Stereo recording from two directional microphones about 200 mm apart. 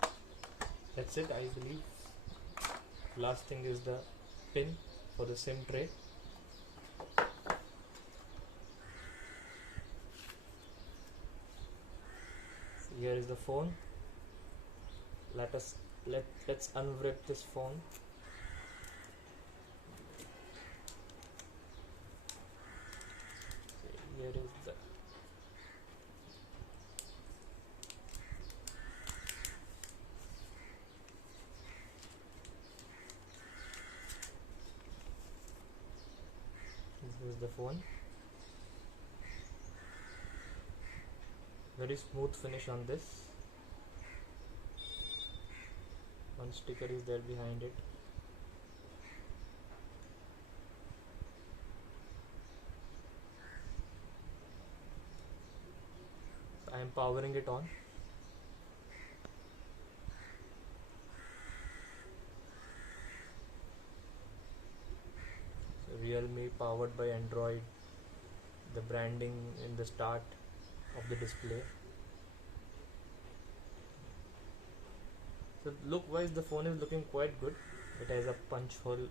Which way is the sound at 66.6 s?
20° right (ahead or behind).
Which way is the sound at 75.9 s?
20° right (ahead or behind).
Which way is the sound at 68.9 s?
20° right (ahead or behind).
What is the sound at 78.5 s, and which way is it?
Speech, 20° right (ahead or behind).